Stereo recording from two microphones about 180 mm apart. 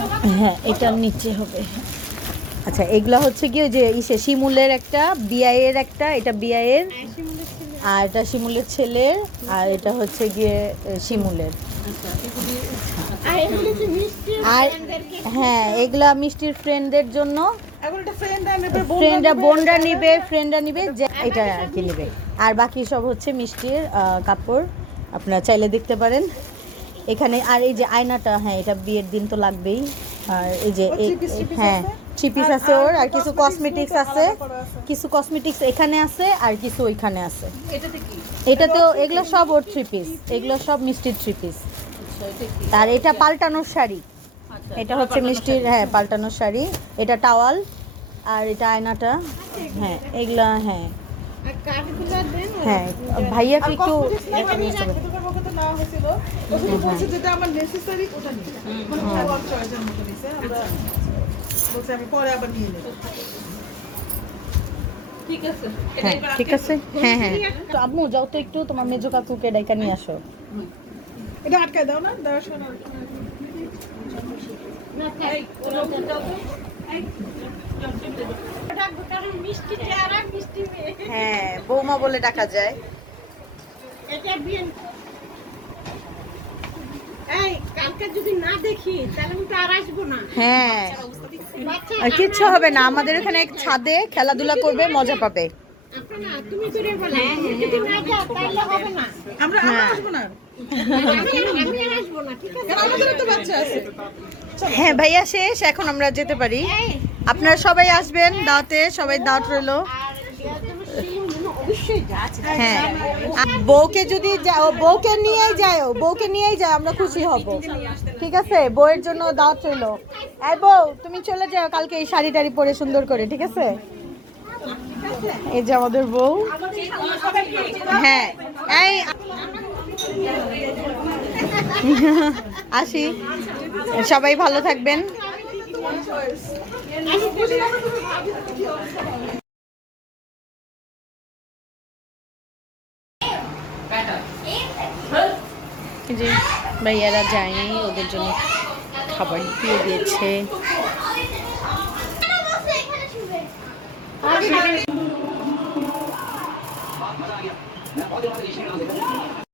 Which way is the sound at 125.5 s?
5° right (ahead or behind).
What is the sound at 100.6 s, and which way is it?
Speech, 30° left (ahead or behind).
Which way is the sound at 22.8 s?
30° right (ahead or behind).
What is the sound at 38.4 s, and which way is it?
Speech, 25° right (ahead or behind).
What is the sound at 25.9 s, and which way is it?
A woman's voice, 40° right (ahead or behind).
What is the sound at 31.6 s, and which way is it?
A woman's voice, 20° right (ahead or behind).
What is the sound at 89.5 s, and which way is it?
A woman's voice, 65° right (ahead or behind).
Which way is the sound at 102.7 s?
55° right (ahead or behind).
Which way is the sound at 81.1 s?
15° left (ahead or behind).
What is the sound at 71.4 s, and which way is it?
A woman's voice, 50° left (ahead or behind).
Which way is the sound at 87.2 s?
65° right (ahead or behind).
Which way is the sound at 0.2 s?
30° right (ahead or behind).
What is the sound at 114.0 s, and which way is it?
A woman's voice, 10° right (ahead or behind).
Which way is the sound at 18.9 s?
25° right (ahead or behind).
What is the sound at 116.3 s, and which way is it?
A woman's voice, 10° right (ahead or behind).